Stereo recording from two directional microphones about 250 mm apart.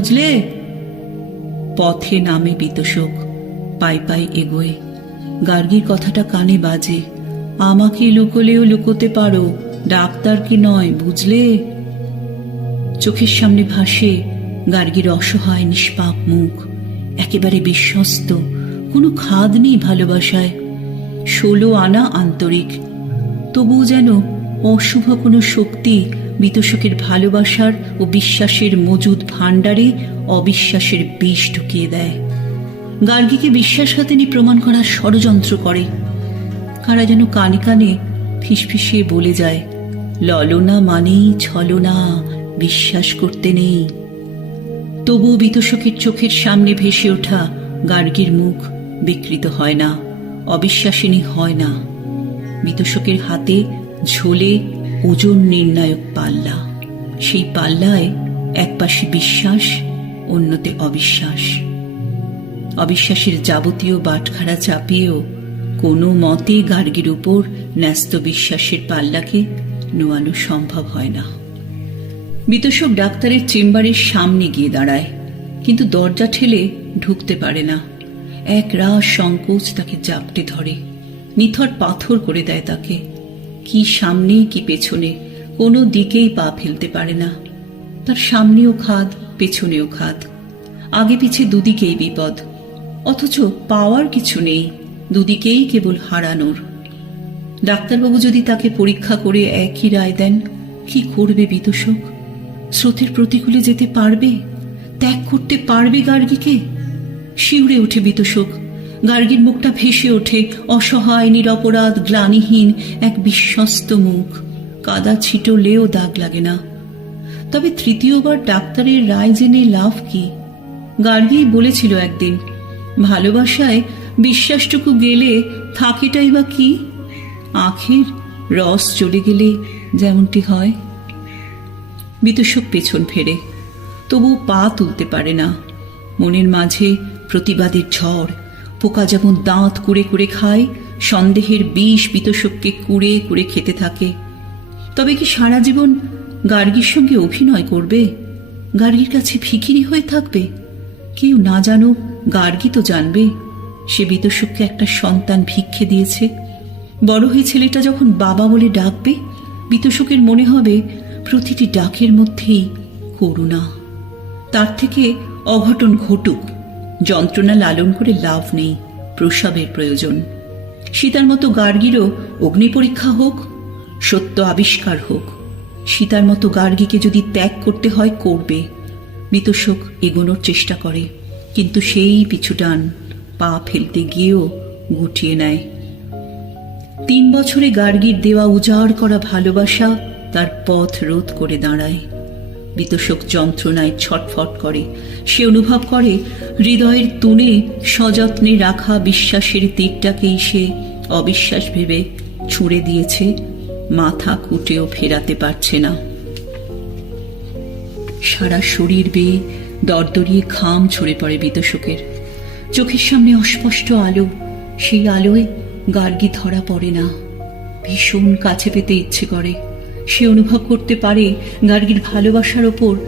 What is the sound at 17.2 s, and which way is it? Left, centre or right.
A man's voice, right.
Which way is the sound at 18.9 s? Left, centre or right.
Right.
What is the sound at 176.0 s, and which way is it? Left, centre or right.
Speech, right.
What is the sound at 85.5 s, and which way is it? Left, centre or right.
Speech, right.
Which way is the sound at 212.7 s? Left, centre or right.
Right.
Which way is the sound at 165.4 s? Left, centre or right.
Right.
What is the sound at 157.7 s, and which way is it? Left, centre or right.
Speech, right.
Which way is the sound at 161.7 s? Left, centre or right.
Right.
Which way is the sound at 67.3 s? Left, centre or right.
Right.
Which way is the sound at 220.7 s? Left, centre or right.
Right.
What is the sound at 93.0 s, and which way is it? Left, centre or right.
Speech, right.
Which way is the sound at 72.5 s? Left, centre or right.
Right.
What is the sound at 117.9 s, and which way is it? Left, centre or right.
Speech, right.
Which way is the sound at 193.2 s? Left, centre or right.
Right.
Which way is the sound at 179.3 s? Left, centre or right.
Right.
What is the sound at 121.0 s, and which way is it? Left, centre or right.
Speech, right.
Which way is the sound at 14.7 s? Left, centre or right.
Right.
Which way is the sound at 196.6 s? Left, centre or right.
Right.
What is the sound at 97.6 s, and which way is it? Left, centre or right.
Speech, right.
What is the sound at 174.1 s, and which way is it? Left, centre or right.
Speech, right.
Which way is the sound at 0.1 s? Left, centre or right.
Right.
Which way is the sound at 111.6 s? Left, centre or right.
Right.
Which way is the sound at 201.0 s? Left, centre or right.
Right.